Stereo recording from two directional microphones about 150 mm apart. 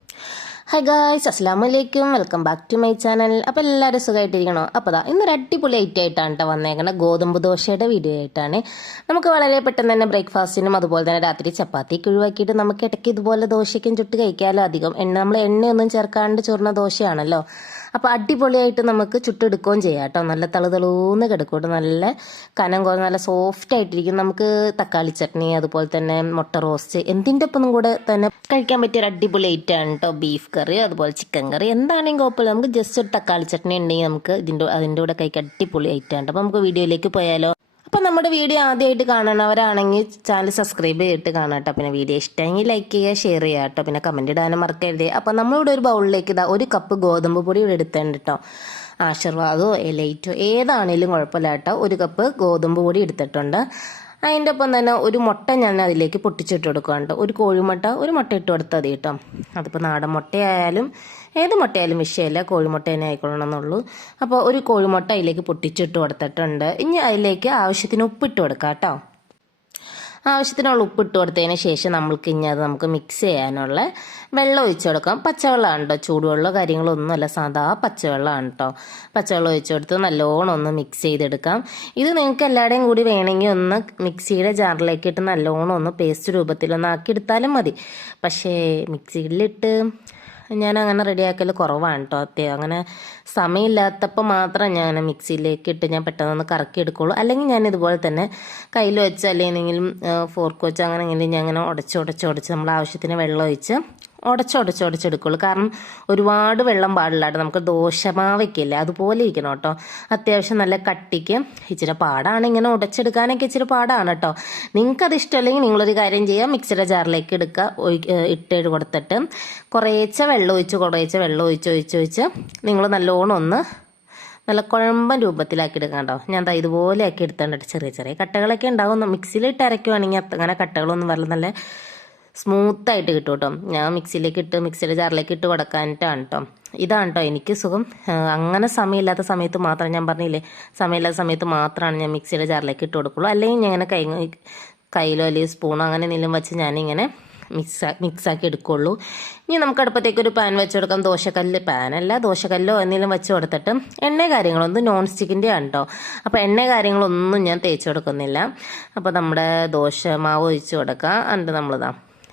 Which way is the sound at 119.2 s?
15° left (ahead or behind).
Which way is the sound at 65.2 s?
40° left (ahead or behind).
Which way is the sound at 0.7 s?
35° left (ahead or behind).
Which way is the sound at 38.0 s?
30° left (ahead or behind).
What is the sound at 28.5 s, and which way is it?
A woman's voice, 50° left (ahead or behind).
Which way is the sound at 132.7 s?
20° left (ahead or behind).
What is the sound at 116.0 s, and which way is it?
A woman's voice, 20° left (ahead or behind).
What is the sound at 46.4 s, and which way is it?
Speech, 30° left (ahead or behind).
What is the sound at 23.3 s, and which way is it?
Speech, 25° left (ahead or behind).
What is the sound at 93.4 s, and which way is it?
Speech, 25° left (ahead or behind).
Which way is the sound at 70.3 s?
25° left (ahead or behind).